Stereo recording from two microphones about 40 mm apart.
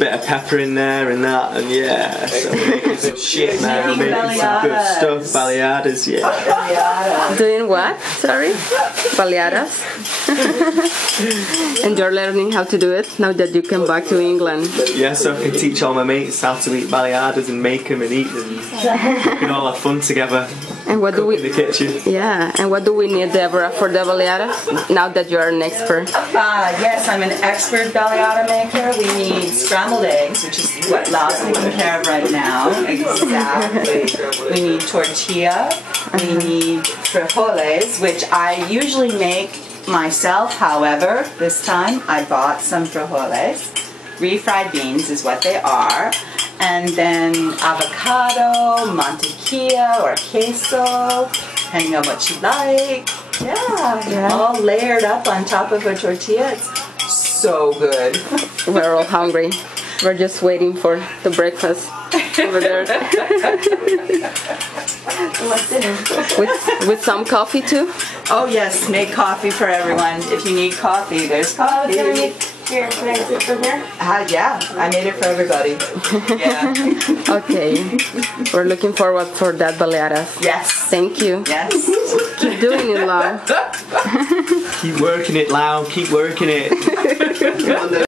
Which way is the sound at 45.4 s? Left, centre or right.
Centre.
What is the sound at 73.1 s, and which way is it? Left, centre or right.
Speech, centre.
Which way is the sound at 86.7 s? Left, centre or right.
Right.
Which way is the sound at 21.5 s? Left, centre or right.
Centre.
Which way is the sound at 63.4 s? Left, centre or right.
Centre.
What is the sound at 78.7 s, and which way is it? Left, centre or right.
Speech, right.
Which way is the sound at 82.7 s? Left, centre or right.
Right.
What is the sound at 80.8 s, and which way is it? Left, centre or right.
Speech, right.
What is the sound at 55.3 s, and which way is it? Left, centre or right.
Speech, centre.